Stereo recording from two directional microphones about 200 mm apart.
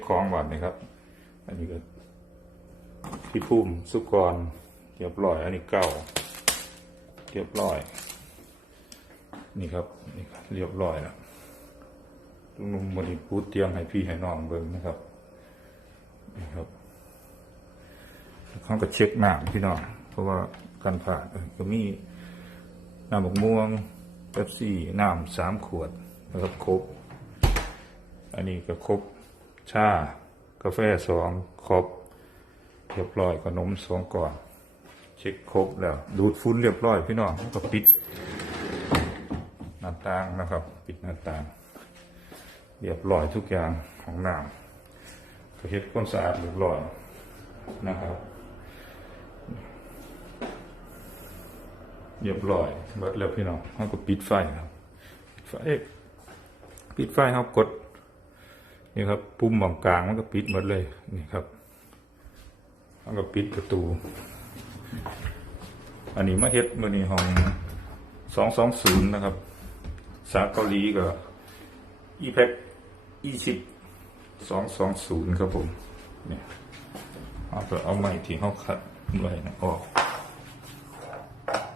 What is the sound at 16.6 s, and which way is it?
A man's voice, centre (ahead or behind).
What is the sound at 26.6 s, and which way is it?
Speech, 15° right (ahead or behind).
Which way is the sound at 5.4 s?
Centre (ahead or behind).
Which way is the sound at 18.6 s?
15° right (ahead or behind).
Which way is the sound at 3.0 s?
10° right (ahead or behind).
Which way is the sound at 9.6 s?
Centre (ahead or behind).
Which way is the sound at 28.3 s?
Centre (ahead or behind).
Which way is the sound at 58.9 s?
5° right (ahead or behind).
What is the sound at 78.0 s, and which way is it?
Speech, centre (ahead or behind).